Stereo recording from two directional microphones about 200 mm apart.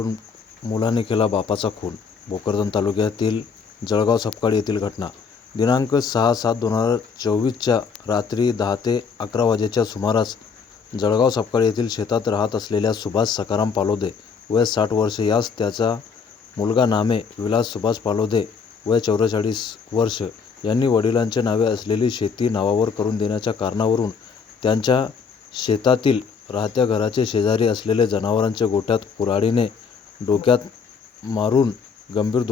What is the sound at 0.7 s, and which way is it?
Speech, 25° left (ahead or behind).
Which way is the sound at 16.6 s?
20° left (ahead or behind).